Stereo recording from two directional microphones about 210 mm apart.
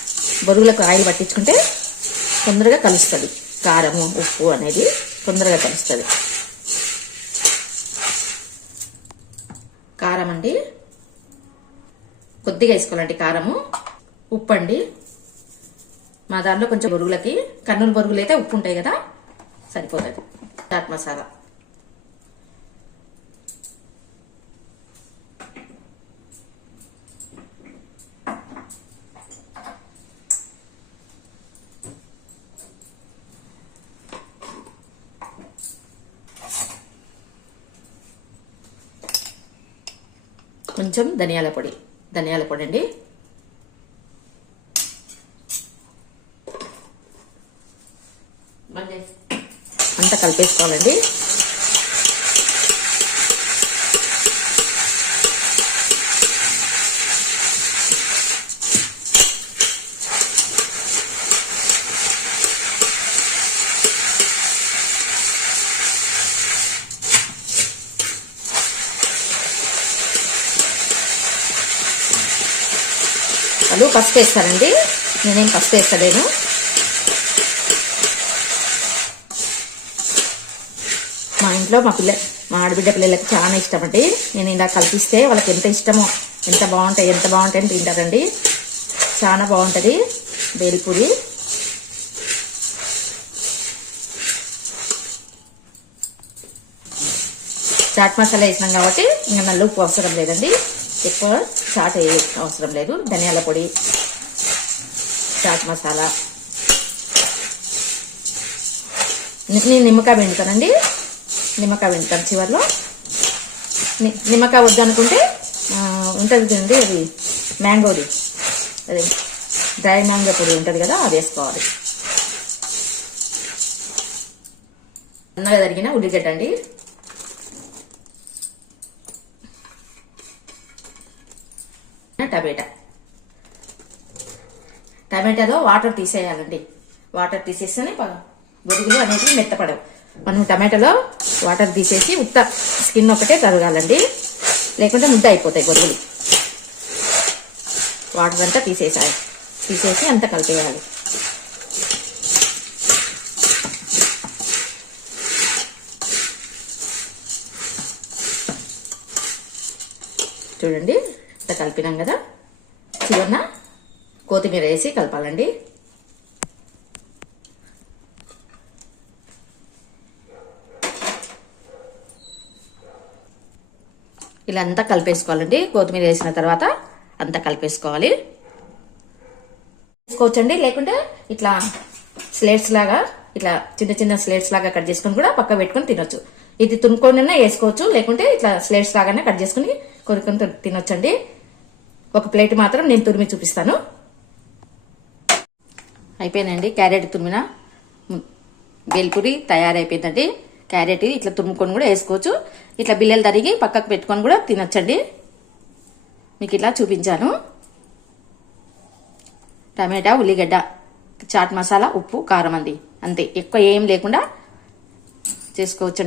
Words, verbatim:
బొరుగులకు oil పట్టించుకుంటే తొందరగా కలుస్తుంది, కారము ఉప్పు అనేది తొందరగా కలుస్తుంది. కారం అండి కొద్దిగా వేసుకోవాలండి, కారము. ఉప్పు అండి, మా దాంట్లో కొంచెం బొరుగులకి కర్నూలు బొరుగులు అయితే ఉప్పు ఉంటాయి కదా, సరిపోతుంది. చాట్ మసాలా, కొంచెం ధనియాల పొడి, ధనియాల పొడి అండి. అంతా కలిపేసుకోవాలండి. వాళ్ళు పసుపు వేస్తారండి, నేనేం పసుపు వేస్తలేను. మా ఇంట్లో మా పిల్ల మా ఆడబిడ్డ పిల్లలకి చాలా ఇష్టం అండి. నేను ఇలా కల్పిస్తే వాళ్ళకి ఎంత ఇష్టమో, ఎంత బాగుంటాయి ఎంత బాగుంటాయని తింటారండి. చాలా బాగుంటుంది బేల్పూరి. చాట్ మసాలా వేసినాం కాబట్టి ఇంకా నల్ల ఉప్పు అవసరం లేదండి, ఎక్కువ చాట్ అవసరం లేదు. ధనియాల పొడి, చాట్ మసాలా, నేను నిమ్మకాయ పిండుతానండి, నిమ్మకాయ పిండుతాను చివరిలో. నిమ్మకాయ వద్దు అనుకుంటే ఉంటుంది కదండి అది మ్యాంగోది, అదే డ్రై మ్యాంగో పొడి ఉంటుంది కదా, అది వేసుకోవాలి. సన్నగా తరిగిన ఉల్లిగడ్డ అండి, టమాటా. టమాటాలో వాటర్ తీసేయాలండి, వాటర్ తీసేస్తేనే బొరుగులు అనేవి మెత్తపడవు. మనం టమాటాలో వాటర్ తీసేసి ఉత్త స్కిన్ ఒకటే తరగాలండి, లేకుంటే ముద్ద అయిపోతాయి బొరుగులు. వాటర్ అంతా తీసేసాయి, తీసేసి అంతా కలిపేయాలి. చూడండి అంతా కలిపినాం కదా, చివరన కొత్తిమీర వేసి కలపాలండి. ఇలా అంతా కలిపేసుకోవాలండి. కొత్తిమీర వేసిన తర్వాత అంతా కలిపేసుకోవాలి. వేసుకోవచ్చండి, లేకుంటే ఇట్లా స్లేట్స్ లాగా ఇట్లా చిన్న చిన్న స్లేట్స్ లాగా కట్ చేసుకుని కూడా పక్క పెట్టుకుని తినొచ్చు. ఇది తునుకొని వేసుకోవచ్చు, లేకుంటే ఇట్లా స్లేట్స్ లాగానే కట్ చేసుకుని కొనుక్కొని తినొచ్చండి. ఒక ప్లేట్ మాత్రం నేను తురిమి చూపిస్తాను. అయిపోయిందండి, క్యారెట్ తురిమిన బేల్పూరి తయారైపోయిందండి. క్యారెట్ ఇట్లా తురుముకొని కూడా వేసుకోవచ్చు, ఇట్లా బిల్లలు తరిగి పక్కకు పెట్టుకొని కూడా తినొచ్చండి. మీకు ఇట్లా చూపించాను. టమాటా, ఉల్లిగడ్డ, చాట్ మసాలా, ఉప్పు, కారం అండి, అంతే. ఎక్కువ ఏం లేకుండా చేసుకోవచ్చండి.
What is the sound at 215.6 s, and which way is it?
A woman's voice, centre (ahead or behind).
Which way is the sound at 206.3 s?
Centre (ahead or behind).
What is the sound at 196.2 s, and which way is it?
A woman's voice, centre (ahead or behind).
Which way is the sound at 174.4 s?
Centre (ahead or behind).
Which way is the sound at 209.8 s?
Centre (ahead or behind).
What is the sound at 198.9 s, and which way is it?
A woman's voice, centre (ahead or behind).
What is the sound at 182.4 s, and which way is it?
Speech, 35° left (ahead or behind).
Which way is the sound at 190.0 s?
35° left (ahead or behind).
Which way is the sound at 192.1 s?
35° left (ahead or behind).